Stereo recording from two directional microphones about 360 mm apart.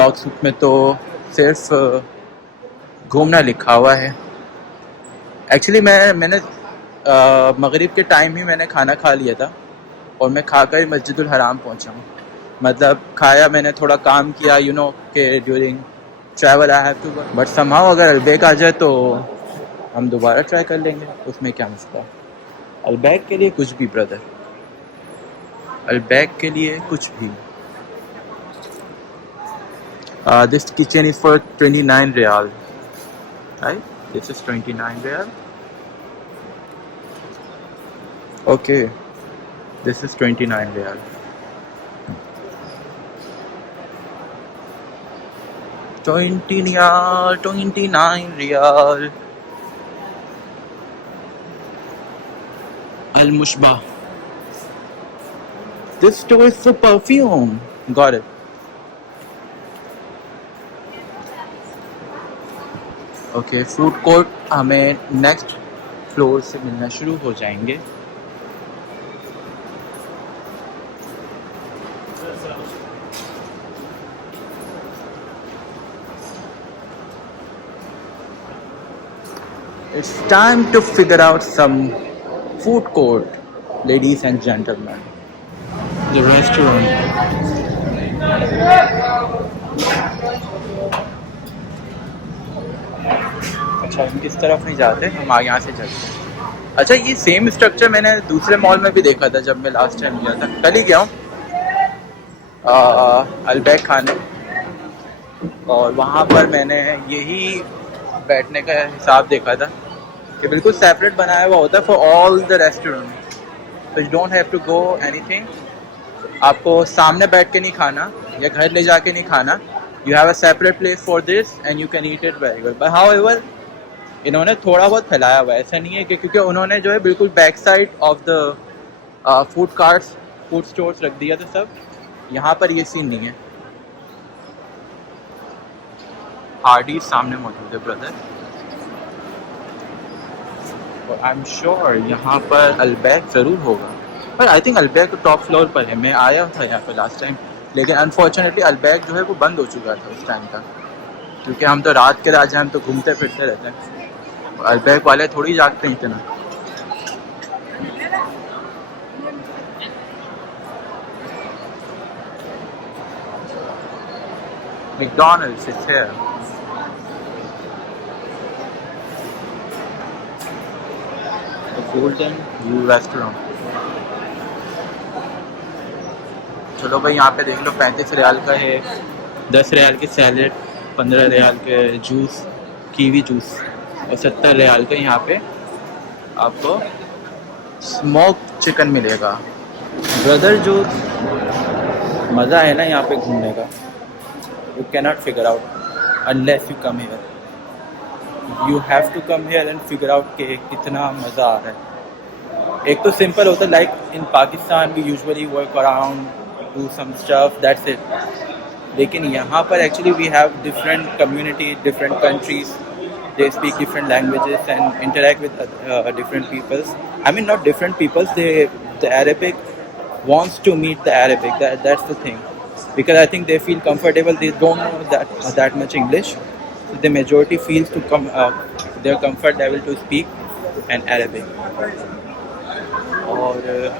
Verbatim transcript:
Outfit में तो सिर्फ घूमना लिखा हुआ है। एक्चुअली मैं मैंने मगरिब के टाइम ही मैंने खाना खा लिया था और मैं खाकर ही मस्जिदुल हराम पहुंचा हूँ। मतलब खाया मैंने, थोड़ा काम किया, यू नो के during travel I have to, but somehow अगर अलबैक आ जाए तो हम दोबारा ट्राई कर लेंगे, उसमें क्या मसला। अलबैक के लिए कुछ भी ब्रदर, अलबैक के लिए कुछ भी। This kitchen is for twenty nine riyal, right? This is twenty nine riyal. Okay, this is twenty nine riyal. Twenty riyal, twenty nine riyal. Al-Mushbah. This store is for perfume. Got it. Okay, fruit court हमें next floor से मिलना शुरू हो जाएंगे। It's time to figure out some food court, ladies and gentlemen. The restaurant. अच्छा, हम किस तरफ नहीं जाते, हम आगे यहाँ से चलते हैं। अच्छा, ये सेम स्ट्रक्चर मैंने दूसरे मॉल में भी देखा था जब मैं लास्ट टाइम गया था। कल ही गया हूँ अलबैक खाने, और वहाँ पर मैंने यही बैठने का हिसाब देखा था कि बिल्कुल सेपरेट बनाया हुआ होता है फॉर ऑल द रेस्टोरेंट, तो you don't have to go anything. आपको सामने बैठ के नहीं खाना या घर ले जाके नहीं खाना, you have a separate place for this and you can eat it very well. But however इन्होंने थोड़ा बहुत फैलाया हुआ है, ऐसा नहीं है कि, क्योंकि उन्होंने जो है बिल्कुल back side of the food carts, food stores रख दिया था सब। यहाँ पर ये सीन नहीं है। हार्डी सामने मौजूद है ब्रदर, और आई एम श्योर यहाँ पर अलबैक ज़रूर होगा, पर आई थिंक अलबैक टॉप फ्लोर पर है। मैं आया था यहाँ पर लास्ट टाइम, लेकिन अनफॉर्चुनेटली अलबैक जो है वो बंद हो चुका था उस टाइम का, क्योंकि हम तो रात के राजा, हम तो घूमते फिरते रहते हैं, अलबैक वाले थोड़ी जागते हैं इतना। McDonald's is here. The Golden View Restaurant. चलो भाई, यहाँ पे देख लो, पैंतीस रियाल का है, दस रियाल के सैलेड, पंद्रह रियाल के जूस, कीवी जूस, और सत्तर रियाल के यहाँ पे आपको स्मोक चिकन मिलेगा। ब्रदर, जो मज़ा है ना यहाँ पे घूमने का, you cannot figure out unless you come here. You have to come here and figure out कि कितना मज़ा आ रहा है। एक तो सिंपल होता है, like in Pakistan we usually work around, do some stuff, that's it. लेकिन यहाँ पर actually we have different communities, different countries, they speak different languages and interact with uh, different peoples. I mean not different peoples, they the Arabic wants to meet the Arabic, that, that's the thing. Because I think they feel comfortable, they don't know that uh, that much English, so the majority feels to come uh, their comfort level to speak an Arabic. और uh,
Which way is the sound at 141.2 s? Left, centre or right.
Centre.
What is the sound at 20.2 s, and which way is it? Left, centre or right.
A man's voice, centre.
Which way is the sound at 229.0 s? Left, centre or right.
Centre.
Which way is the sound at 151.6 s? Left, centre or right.
Centre.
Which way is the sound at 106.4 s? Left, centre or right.
Centre.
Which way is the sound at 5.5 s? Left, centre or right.
Centre.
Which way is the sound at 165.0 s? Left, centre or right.
Centre.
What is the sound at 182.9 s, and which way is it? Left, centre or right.
A man's voice, centre.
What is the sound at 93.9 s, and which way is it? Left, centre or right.
Speech, centre.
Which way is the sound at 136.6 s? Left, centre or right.
Centre.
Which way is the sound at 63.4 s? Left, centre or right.
Centre.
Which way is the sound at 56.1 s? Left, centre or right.
Centre.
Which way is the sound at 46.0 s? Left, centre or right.
Centre.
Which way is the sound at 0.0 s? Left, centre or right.
Centre.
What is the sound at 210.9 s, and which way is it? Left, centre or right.
A man's voice, centre.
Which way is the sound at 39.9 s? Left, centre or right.
Centre.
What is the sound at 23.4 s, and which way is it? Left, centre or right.
Speech, centre.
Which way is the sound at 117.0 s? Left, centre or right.
Centre.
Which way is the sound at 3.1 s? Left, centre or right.
Centre.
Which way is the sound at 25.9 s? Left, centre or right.
Centre.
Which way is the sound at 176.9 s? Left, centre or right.
Centre.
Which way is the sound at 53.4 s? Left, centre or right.
Left.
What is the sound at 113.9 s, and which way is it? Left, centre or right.
Speech, centre.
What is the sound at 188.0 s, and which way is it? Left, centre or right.
Speech, centre.